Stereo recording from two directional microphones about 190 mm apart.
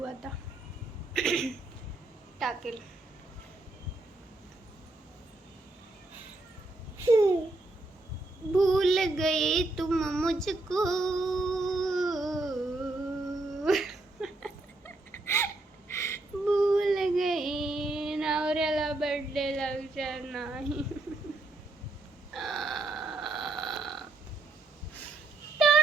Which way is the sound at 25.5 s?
Centre (ahead or behind).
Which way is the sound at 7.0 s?
15° right (ahead or behind).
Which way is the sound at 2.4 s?
Centre (ahead or behind).